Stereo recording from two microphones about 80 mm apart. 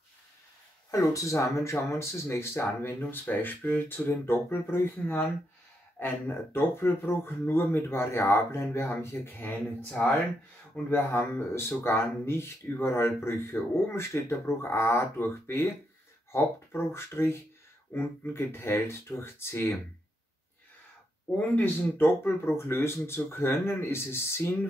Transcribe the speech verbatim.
Hallo zusammen, schauen wir uns das nächste Anwendungsbeispiel zu den Doppelbrüchen an. Ein Doppelbruch nur mit Variablen, wir haben hier keine Zahlen und wir haben sogar nicht überall Brüche. Oben steht der Bruch a durch b, Hauptbruchstrich, unten geteilt durch c. Um diesen Doppelbruch lösen zu können, ist es sinnvoll,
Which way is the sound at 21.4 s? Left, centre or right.
Left.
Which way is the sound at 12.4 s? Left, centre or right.
Left.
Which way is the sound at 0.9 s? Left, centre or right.
Left.